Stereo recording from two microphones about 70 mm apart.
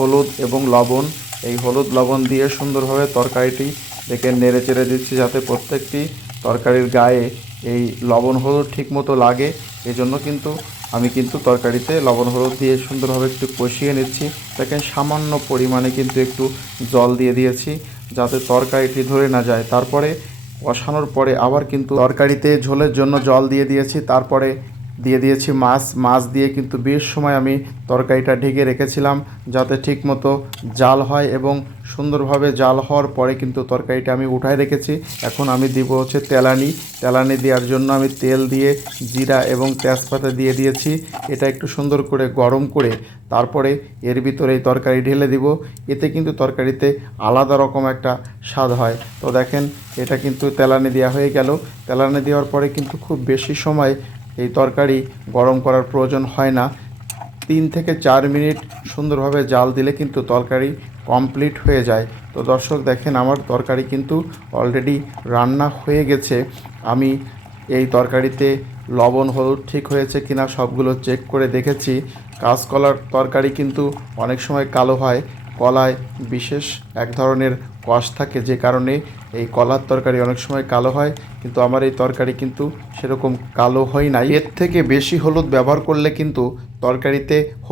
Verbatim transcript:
হলুদ এবং লবণ, এই হলুদ লবণ দিয়ে সুন্দরভাবে তরকারিটি দেখে নেড়ে চেড়ে দিচ্ছি যাতে প্রত্যেকটি তরকারির গায়ে এই লবণ হলুদ ঠিকমতো লাগে। এজন্য কিন্তু আমি কিন্তু তরকারিতে লবণ হলুদ দিয়ে সুন্দরভাবে একটু কষিয়ে নিচ্ছি। দেখেন সামান্য পরিমাণে কিন্তু একটু জল দিয়ে দিয়েছি যাতে তরকারিটি ধরে না যায়। তারপরে কষানোর পরে আবার কিন্তু তরকারিতে ঝোলের জন্য জল দিয়ে দিয়েছি। তারপরে দিয়ে দিয়েছি মাছ। মাছ দিয়ে কিন্তু বেশ সময় আমি তরকারিটা ঢেকে রেখেছিলাম যাতে ঠিকমতো জাল হয় এবং সুন্দরভাবে জাল হওয়ার পরে কিন্তু তরকারিটা আমি উঠায় রেখেছি। এখন আমি দিব হচ্ছে তেলানি। তেলানি দেওয়ার জন্য আমি তেল দিয়ে জিরা এবং তেজপাতা দিয়ে দিয়েছি। এটা একটু সুন্দর করে গরম করে তারপরে এর ভিতরে এই তরকারি ঢেলে দিব। এতে কিন্তু তরকারিতে আলাদা রকম একটা স্বাদ হয়। তো দেখেন এটা কিন্তু তেলানি দেওয়া হয়ে গেল। তেলানি দেওয়ার পরে কিন্তু খুব বেশি সময় এই তরকারি গরম করার প্রয়োজন হয় না। তিন থেকে চার মিনিট সুন্দরভাবে জাল দিলে কিন্তু তরকারি কমপ্লিট হয়ে যায়। তো দর্শক দেখেন আমার তরকারি কিন্তু অলরেডি রান্না হয়ে গেছে। আমি এই তরকারিতে লবণ হলুদ ঠিক হয়েছে কিনা সবগুলো চেক করে দেখেছি। কাঁচকলার তরকারি কিন্তু অনেক সময় কালো হয়। কলায় বিশেষ এক ধরনের কষ থাকে যে কারণে এই কলার তরকারি অনেক সময় কালো হয়, কিন্তু আমার এই তরকারি কিন্তু সেরকম কালো হয় না। এর থেকে বেশি হলুদ ব্যবহার করলে কিন্তু তরকারিতে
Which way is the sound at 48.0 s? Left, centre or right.
Right.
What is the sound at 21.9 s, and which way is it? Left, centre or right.
Speech, right.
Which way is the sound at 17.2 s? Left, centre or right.
Centre.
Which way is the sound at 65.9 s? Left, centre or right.
Right.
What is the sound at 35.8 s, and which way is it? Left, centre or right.
Speech, right.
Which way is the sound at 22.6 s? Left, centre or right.
Right.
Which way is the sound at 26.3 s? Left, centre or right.
Right.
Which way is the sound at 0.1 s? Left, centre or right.
Centre.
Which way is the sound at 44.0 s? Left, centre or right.
Right.